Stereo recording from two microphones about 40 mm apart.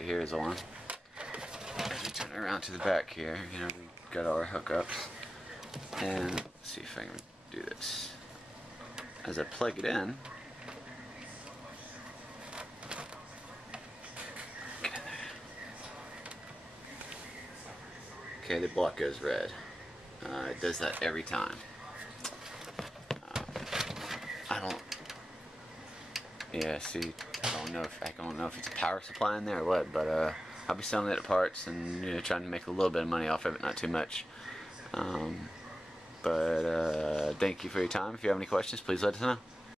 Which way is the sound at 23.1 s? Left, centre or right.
Centre.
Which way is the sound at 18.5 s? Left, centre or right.
Centre.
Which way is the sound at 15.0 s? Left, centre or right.
Centre.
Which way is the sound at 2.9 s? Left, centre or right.
Centre.